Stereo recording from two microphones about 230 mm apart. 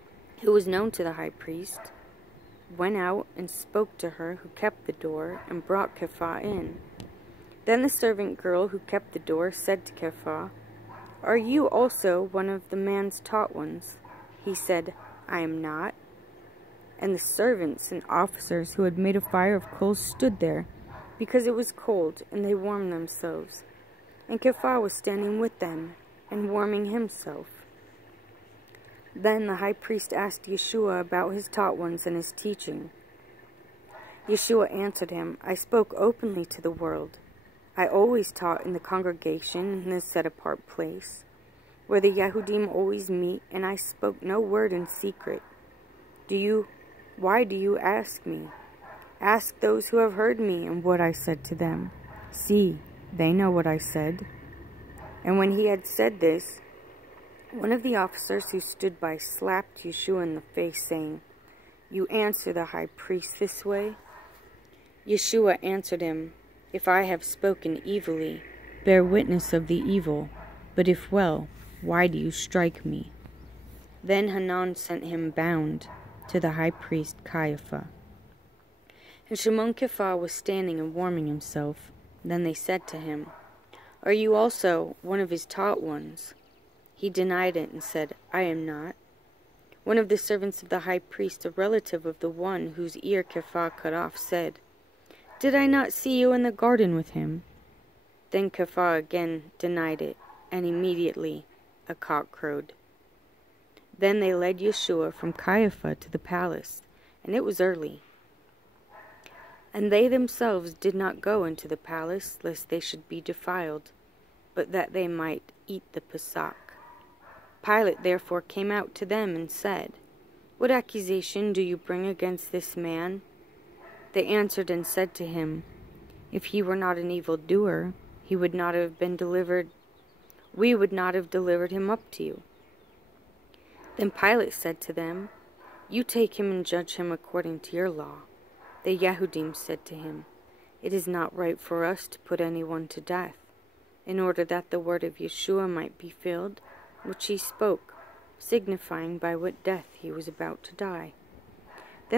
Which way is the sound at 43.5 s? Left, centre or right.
Centre.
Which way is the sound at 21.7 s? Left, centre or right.
Centre.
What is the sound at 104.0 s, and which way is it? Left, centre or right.
Speech, centre.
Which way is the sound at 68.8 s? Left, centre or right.
Centre.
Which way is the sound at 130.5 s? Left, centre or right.
Centre.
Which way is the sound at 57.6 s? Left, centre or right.
Centre.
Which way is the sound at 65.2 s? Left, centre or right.
Centre.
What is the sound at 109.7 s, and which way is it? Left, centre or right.
Speech, centre.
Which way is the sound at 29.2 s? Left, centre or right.
Centre.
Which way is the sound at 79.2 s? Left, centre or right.
Centre.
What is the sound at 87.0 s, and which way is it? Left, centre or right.
Speech, centre.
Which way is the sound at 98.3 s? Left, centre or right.
Centre.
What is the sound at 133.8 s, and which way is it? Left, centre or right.
Speech, centre.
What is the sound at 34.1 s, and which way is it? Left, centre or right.
Speech, centre.